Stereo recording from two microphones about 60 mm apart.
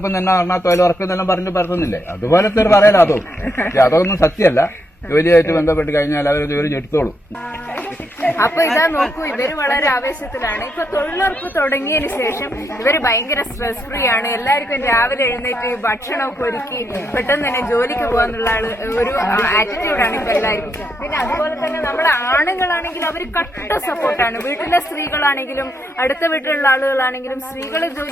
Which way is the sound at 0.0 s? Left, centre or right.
Left.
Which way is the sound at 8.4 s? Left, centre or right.
Left.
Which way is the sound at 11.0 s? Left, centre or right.
Left.